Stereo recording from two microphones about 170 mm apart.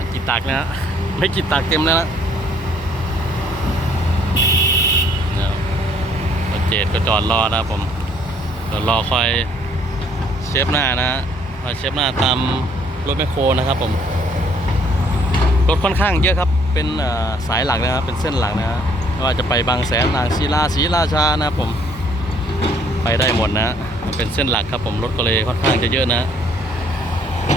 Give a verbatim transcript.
กี่ตักนะฮะไม่กี่ตักเต็มแล้วนะรถเจ็ดก็จอดรอนะผมจอดรอคอยเชฟหน้านะฮะคอยเชฟหน้าตามรถแมคโครนะครับผมรถค่อนข้างเยอะครับเป็นสายหลักนะครับเป็นเส้นหลักนะฮะไม่ว่าจะไปบางแสนอ่างศิลาศรีราชานะครับผมไปได้หมดนะเป็นเส้นหลักครับผมรถก็เลยค่อนข้างจะเยอะนะ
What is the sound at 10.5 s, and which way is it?
Speech, 15° left (ahead or behind).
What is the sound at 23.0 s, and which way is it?
Speech, 20° left (ahead or behind).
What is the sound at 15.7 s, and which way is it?
Speech, 10° left (ahead or behind).